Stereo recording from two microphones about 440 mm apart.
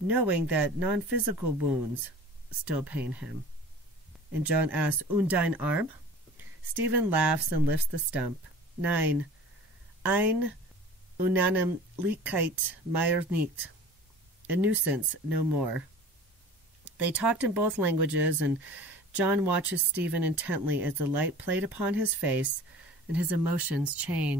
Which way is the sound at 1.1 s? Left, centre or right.
Right.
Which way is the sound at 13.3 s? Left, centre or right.
Centre.